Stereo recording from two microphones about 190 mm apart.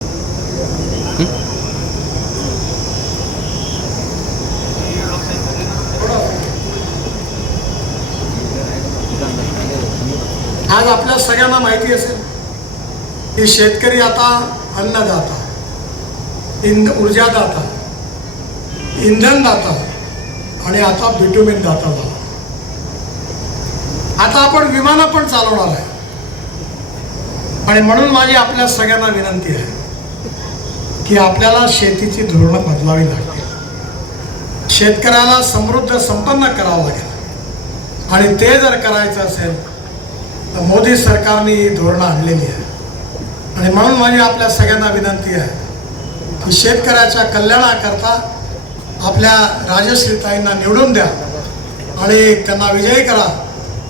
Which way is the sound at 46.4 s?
20° right (ahead or behind).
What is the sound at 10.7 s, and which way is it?
A man's voice, 25° right (ahead or behind).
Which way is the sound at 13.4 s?
20° right (ahead or behind).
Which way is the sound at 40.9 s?
20° right (ahead or behind).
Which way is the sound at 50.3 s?
25° right (ahead or behind).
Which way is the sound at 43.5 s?
20° right (ahead or behind).